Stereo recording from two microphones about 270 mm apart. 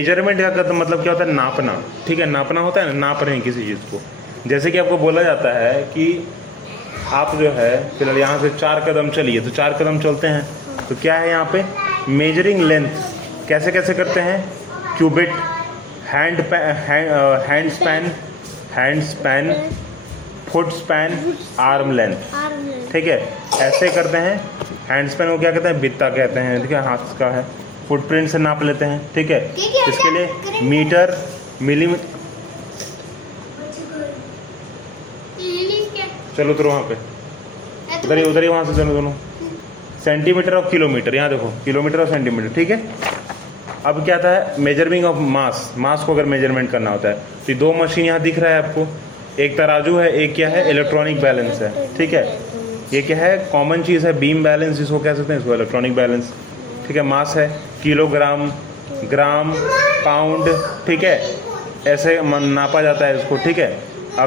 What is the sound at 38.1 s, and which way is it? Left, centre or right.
A man's voice, right.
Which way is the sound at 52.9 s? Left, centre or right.
Right.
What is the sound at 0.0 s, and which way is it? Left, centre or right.
A man's voice, right.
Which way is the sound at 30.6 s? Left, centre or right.
Right.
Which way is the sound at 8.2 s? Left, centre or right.
Right.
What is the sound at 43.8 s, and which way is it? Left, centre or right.
A man's voice, right.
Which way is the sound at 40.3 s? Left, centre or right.
Right.